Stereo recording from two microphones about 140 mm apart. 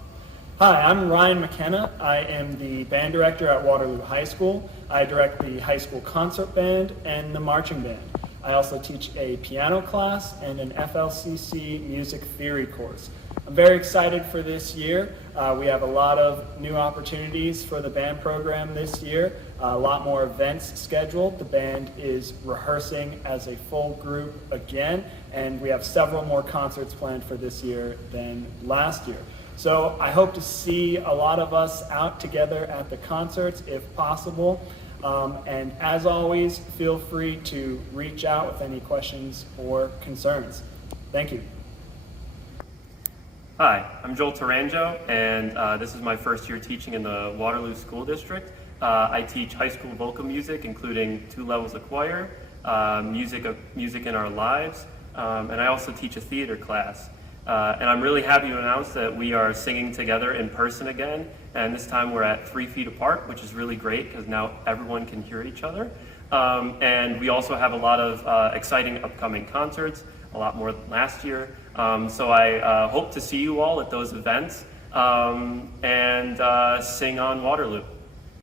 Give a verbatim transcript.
Hi, I'm Ryan McKenna. I am the band director at Waterloo High School. I direct the high school concert band and the marching band. I also teach a piano class and an F L C C music theory course. I'm very excited for this year. Uh, we have a lot of new opportunities for the band program this year, uh, a lot more events scheduled. The band is rehearsing as a full group again, and we have several more concerts planned for this year than last year. So I hope to see a lot of us out together at the concerts if possible. Um, and as always, feel free to reach out with any questions or concerns. Thank you. Hi, I'm Joel Taranjo, and uh, this is my first year teaching in the Waterloo School District. Uh, I teach high school vocal music, including two levels of choir, uh, music, uh, music in our lives, um, and I also teach a theater class. Uh, and I'm really happy to announce that we are singing together in person again, and this time we're at three feet apart, which is really great because now everyone can hear each other. Um, and we also have a lot of uh, exciting upcoming concerts, a lot more than last year. Um, so I uh, hope to see you all at those events um, and uh, sing on Waterloo.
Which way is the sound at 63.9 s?
20° right (ahead or behind).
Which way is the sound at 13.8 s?
40° right (ahead or behind).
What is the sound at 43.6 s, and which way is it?
Speech, 20° right (ahead or behind).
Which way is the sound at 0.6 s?
40° right (ahead or behind).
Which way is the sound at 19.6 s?
35° right (ahead or behind).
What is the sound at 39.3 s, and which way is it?
Speech, 45° right (ahead or behind).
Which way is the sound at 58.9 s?
25° right (ahead or behind).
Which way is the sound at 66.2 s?
25° right (ahead or behind).